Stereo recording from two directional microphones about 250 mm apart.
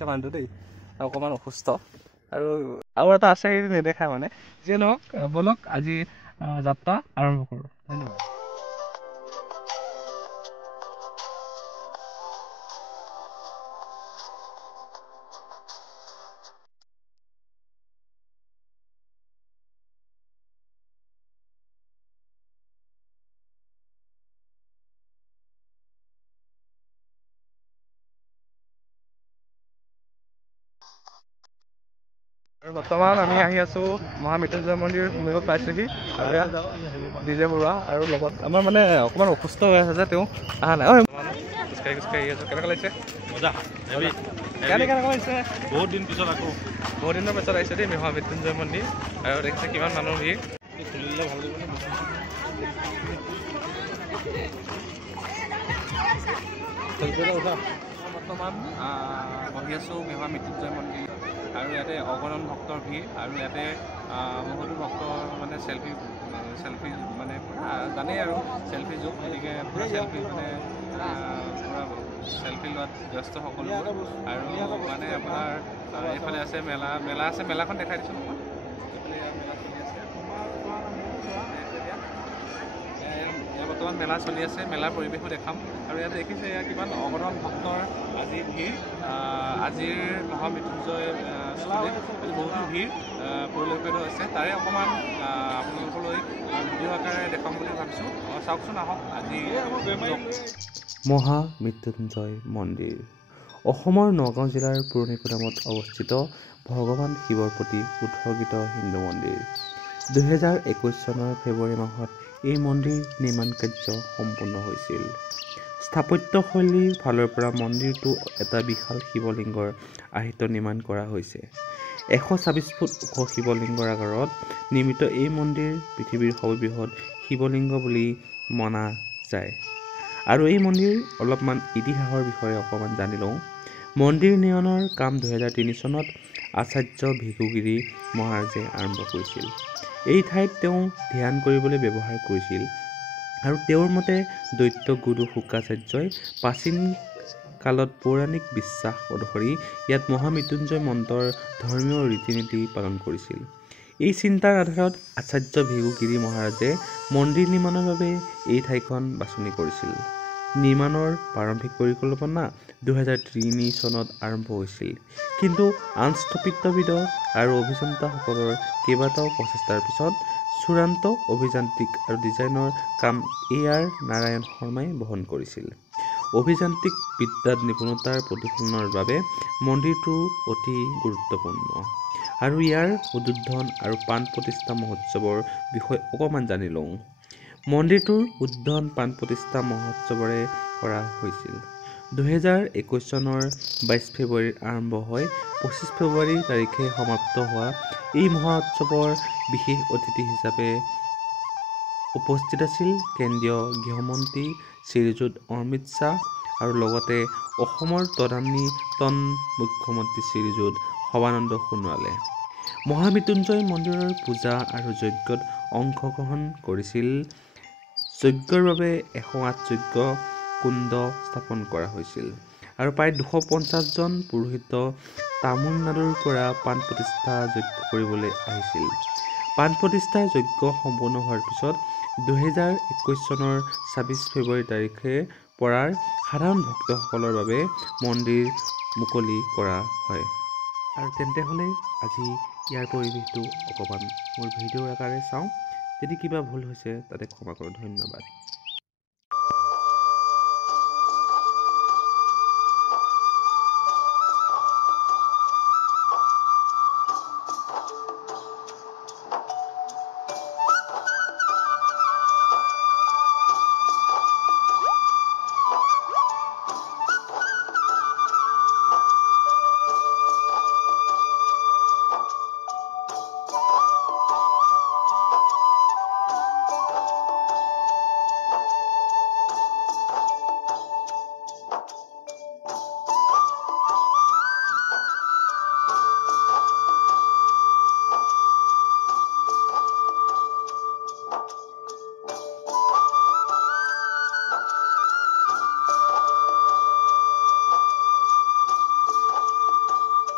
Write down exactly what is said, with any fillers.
কান্দো দেই অকমান অসুস্থ আৰু আৰু এটা আছে নেদেখা মানে যে নহওক বলক আজি যাত্ৰা আৰম্ভ কৰোঁ ধন্যবাদ বৰ্তমান আমি আহি আছো মহামৃত্যুঞ্জয় মন্দিৰ সমীপত পাইছোহি ডিজে বৰুৱা আৰু লগত আমাৰ মানে অকণমান অসুস্থ হৈ আছে যে তেওঁ অহা নাই খোজকাঢ়ি খোজকাঢ়ি আছো কেনেকুৱা লাগিছে মজা কেনেকুৱা লাগিছে বহুত দিন পিছত আকৌ বহুত দিনৰ পিছত আহিছে দেই মহামৃত্যুঞ্জয় মন্দিৰ আৰু দেখিছে কিমান মানুহ ভিৰ খুলিলে ভাল লাগিব বৰ্তমান বহি আছো মহামৃত্যুঞ্জয় মন্দিৰ আৰু ইয়াতে অগণন ভক্তৰ ভিৰ আৰু ইয়াতে বহুতো ভক্তৰ মানে চেলফি চেলফি মানে পুৰা জানেই আৰু চেলফি যুগ গতিকে পুৰা চেলফি মানে পুৰা চেলফি লোৱাত ব্যস্ত সকলোবোৰ আৰু মানে আপোনাৰ এইফালে আছে মেলা মেলা আছে মেলাখন দেখাই দিছোঁ নহয় এইফালে মেলা চলি আছে বৰ্তমান মেলা চলি আছে মেলাৰ পৰিৱেশো দেখাম আৰু ইয়াত দেখিছে এয়া কিমান অগণন ভক্তৰ আজি ভিৰ আজিৰ মহামৃত্যুঞ্জয় স্থলীত বহুতো ভিৰ পৰিলক্ষিত হৈছে তাৰে অকণমান আপোনালোকলৈ ভিডিঅ' আকাৰে দেখাম বুলি ভাবিছোঁ চাওকচোন আহক আজি মহামৃত্যুঞ্জয় মন্দিৰ অসমৰ নগাঁও জিলাৰ পুৰণিকোটামত অৱস্থিত ভগৱান শিৱৰ প্ৰতি উৎসৰ্গিত হিন্দু মন্দিৰ দুহেজাৰ একৈছ চনৰ ফেব্ৰুৱাৰী মাহত এই মন্দিৰ নিৰ্মাণ কাৰ্য সম্পূৰ্ণ হৈছিল স্থাপত্যশৈলীৰ ফালৰ পৰা মন্দিৰটো এটা বিশাল শিৱলিংগৰ আহিত নিৰ্মাণ কৰা হৈছে এশ ছাব্বিছ ফুট ওখ শিৱলিংগৰ আকাৰত নিৰ্মিত এই মন্দিৰ পৃথিৱীৰ সৰ্ববৃহৎ শিৱলিংগ বুলি মনা যায় আৰু এই মন্দিৰ অলপমান ইতিহাসৰ বিষয়ে অকণমান জানি লওঁ মন্দিৰ নিৰ্মাণৰ কাম দুহেজাৰ তিনি চনত আচাৰ্য ভিঘুগিৰি মহাৰাজে আৰম্ভ কৰিছিল এই ঠাইত তেওঁ ধ্যান কৰিবলৈ ব্যৱহাৰ কৰিছিল আৰু তেওঁৰ মতে দৈত্য গুৰু শুক্ৰাচাৰ্যই প্ৰাচীন কালত পৌৰাণিক বিশ্বাস অনুসৰি ইয়াত মহামৃত্যুঞ্জয় মন্ত্ৰৰ ধৰ্মীয় ৰীতি নীতি পালন কৰিছিল এই চিন্তাৰ আধাৰত আচাৰ্য ভৃগুগিৰি মহাৰাজে মন্দিৰ নিৰ্মাণৰ বাবে এই ঠাইখন বাছনি কৰিছিল। নিৰ্মাণৰ প্ৰাৰম্ভিক পৰিকল্পনা দুহেজাৰ তিনি চনত আৰম্ভ হৈছিল, কিন্তু আন স্থপত্যবিদ আৰু অভিযন্তাসকলৰ কেইবাটাও প্ৰচেষ্টাৰ পিছত চূড়ান্ত অভিযান্ত্ৰিক আৰু ডিজাইনৰ কাম এ আৰ নাৰায়ণ শৰ্মাই বহন কৰিছিল। অভিযান্ত্ৰিক বিদ্যাত নিপুণতাৰ প্ৰতিফলনৰ বাবে মন্দিৰটো অতি গুৰুত্বপূৰ্ণ। আৰু ইয়াৰ উদ্বোধন আৰু প্ৰাণ প্ৰতিষ্ঠা মহোৎসৱৰ বিষয়ে অকণমান জানি লওঁ। মন্দিৰটোৰ উদ্বোধন প্ৰাণ প্ৰতিষ্ঠা মহোৎসৱৰে কৰা হৈছিল। দুহেজাৰ একৈছ চনৰ বাইছ ফেব্ৰুৱাৰীত আৰম্ভ হৈ পঁচিছ ফেব্ৰুৱাৰী তাৰিখে সমাপ্ত হোৱা এই মহোৎসৱৰ বিশেষ অতিথি হিচাপে উপস্থিত আছিল কেন্দ্ৰীয় গৃহমন্ত্ৰী শ্ৰীযুত অমিত শ্বাহ আৰু লগতে অসমৰ তদানীন্তন মুখ্যমন্ত্ৰী শ্ৰীযুত সৰ্বানন্দ সোণোৱালে। মহামৃত্যুঞ্জয় মন্দিৰৰ পূজা আৰু যজ্ঞত অংশগ্ৰহণ কৰিছিল। যজ্ঞৰ বাবে এশ আঠ যজ্ঞ কুণ্ড স্থাপন কৰা হৈছিল আৰু প্ৰায় দুশ পঞ্চাছজন পুৰোহিত তামিলনাডুৰ পৰা প্ৰাণ প্ৰতিষ্ঠা যজ্ঞ কৰিবলৈ আহিছিল। প্ৰাণ প্ৰতিষ্ঠা যজ্ঞ সম্পূৰ্ণ হোৱাৰ পিছত দুহেজাৰ একৈছ চনৰ ছাব্বিছ ফেব্ৰুৱাৰী তাৰিখে পৰাৰ সাধাৰণ ভক্তসকলৰ বাবে মন্দিৰ মুকলি কৰা হয়। আৰু তেন্তে হ'লে আজি ইয়াৰ পৰিৱেশটো অকণমান মোৰ ভিডিঅ'ৰ আকাৰে চাওঁ। যদি কিবা ভুল হৈছে তাতে ক্ষমা কৰোঁ। ধন্যবাদ।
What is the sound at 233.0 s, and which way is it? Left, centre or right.
Speech, centre.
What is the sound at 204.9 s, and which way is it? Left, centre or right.
Cricket, centre.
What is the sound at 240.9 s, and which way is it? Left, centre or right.
Speech, centre.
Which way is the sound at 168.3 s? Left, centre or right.
Left.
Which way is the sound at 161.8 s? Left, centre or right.
Centre.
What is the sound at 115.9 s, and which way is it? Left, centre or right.
Speech, centre.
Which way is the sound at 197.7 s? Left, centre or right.
Left.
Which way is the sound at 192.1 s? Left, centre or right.
Centre.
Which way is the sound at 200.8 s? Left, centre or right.
Left.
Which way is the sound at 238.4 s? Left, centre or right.
Left.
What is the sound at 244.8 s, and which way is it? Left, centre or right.
Speech, centre.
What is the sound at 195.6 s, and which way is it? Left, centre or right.
Cricket, centre.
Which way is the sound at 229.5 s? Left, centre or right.
Centre.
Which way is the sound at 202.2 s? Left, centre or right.
Centre.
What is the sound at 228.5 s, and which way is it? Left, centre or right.
Speech, left.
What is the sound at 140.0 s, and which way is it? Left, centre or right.
Speech, centre.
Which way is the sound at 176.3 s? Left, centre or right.
Centre.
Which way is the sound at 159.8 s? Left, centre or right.
Left.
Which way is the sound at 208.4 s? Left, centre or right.
Left.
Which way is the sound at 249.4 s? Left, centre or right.
Left.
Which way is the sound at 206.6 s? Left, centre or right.
Centre.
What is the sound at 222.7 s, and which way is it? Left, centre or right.
Speech, centre.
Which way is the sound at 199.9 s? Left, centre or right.
Centre.